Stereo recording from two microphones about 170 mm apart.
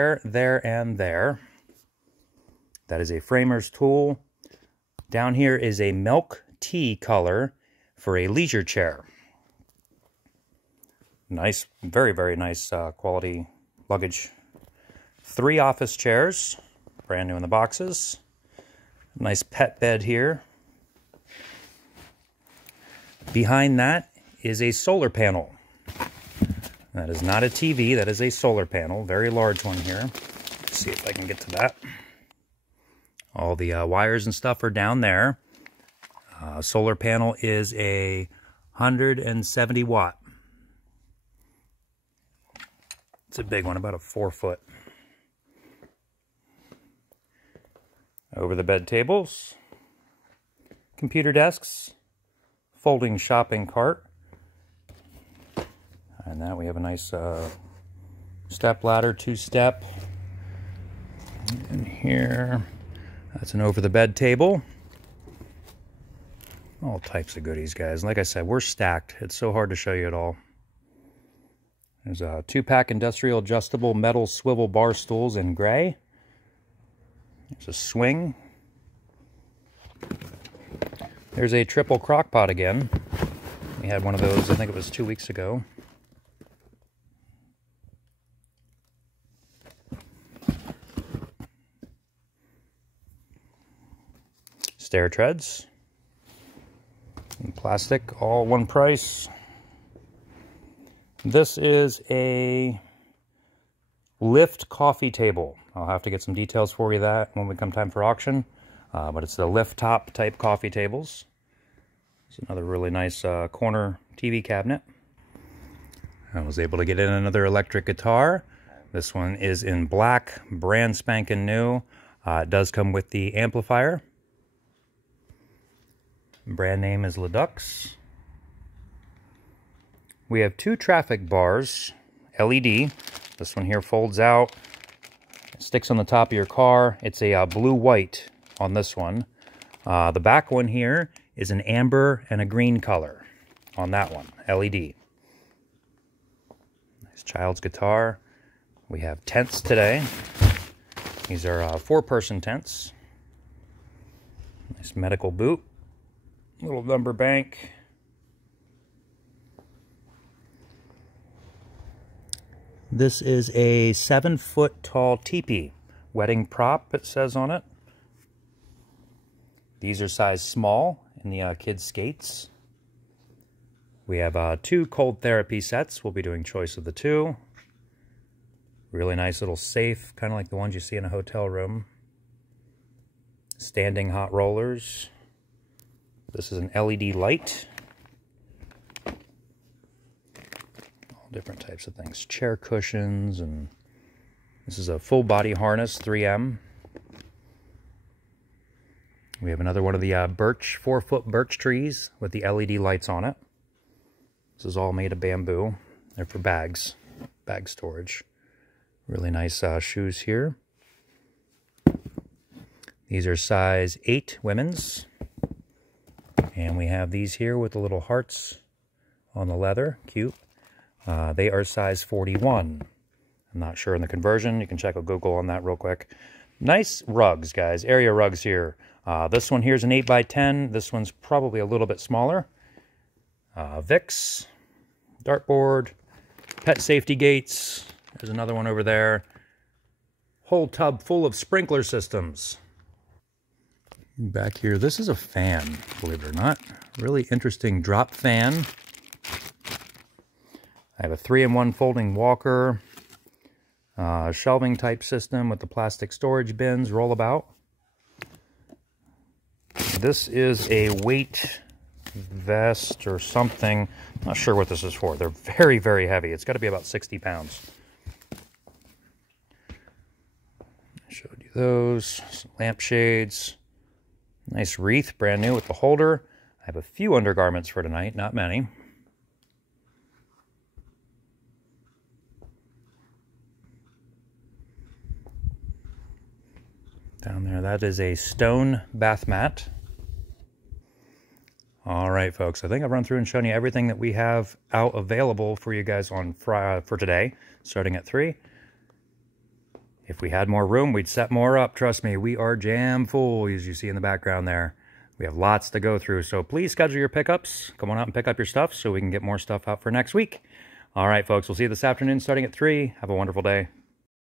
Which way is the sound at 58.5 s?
20° left (ahead or behind).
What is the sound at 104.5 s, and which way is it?
Mantra, 35° left (ahead or behind).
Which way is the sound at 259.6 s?
10° left (ahead or behind).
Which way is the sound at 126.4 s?
15° right (ahead or behind).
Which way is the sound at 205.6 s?
15° left (ahead or behind).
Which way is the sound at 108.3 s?
20° left (ahead or behind).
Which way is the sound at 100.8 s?
30° left (ahead or behind).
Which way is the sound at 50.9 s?
15° left (ahead or behind).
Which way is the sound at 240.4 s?
15° right (ahead or behind).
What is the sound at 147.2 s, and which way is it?
Speech, 10° right (ahead or behind).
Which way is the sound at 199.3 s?
5° right (ahead or behind).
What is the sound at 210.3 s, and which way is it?
Speech, 15° left (ahead or behind).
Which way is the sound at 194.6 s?
Centre (ahead or behind).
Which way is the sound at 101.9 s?
30° left (ahead or behind).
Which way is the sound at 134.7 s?
Centre (ahead or behind).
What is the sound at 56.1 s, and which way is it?
Speech, 20° left (ahead or behind).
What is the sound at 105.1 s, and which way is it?
Speech, 20° left (ahead or behind).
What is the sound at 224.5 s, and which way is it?
Speech, 5° left (ahead or behind).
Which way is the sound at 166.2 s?
20° left (ahead or behind).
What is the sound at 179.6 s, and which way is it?
Speech, 15° left (ahead or behind).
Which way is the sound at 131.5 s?
20° left (ahead or behind).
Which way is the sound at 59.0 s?
40° left (ahead or behind).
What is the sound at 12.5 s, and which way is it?
Speech, 25° left (ahead or behind).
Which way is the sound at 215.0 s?
25° left (ahead or behind).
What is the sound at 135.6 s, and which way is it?
Speech, 30° left (ahead or behind).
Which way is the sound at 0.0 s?
Centre (ahead or behind).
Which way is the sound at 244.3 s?
25° right (ahead or behind).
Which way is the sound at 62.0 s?
20° left (ahead or behind).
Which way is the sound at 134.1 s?
15° left (ahead or behind).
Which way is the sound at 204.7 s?
5° right (ahead or behind).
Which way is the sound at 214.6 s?
30° left (ahead or behind).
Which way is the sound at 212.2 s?
15° left (ahead or behind).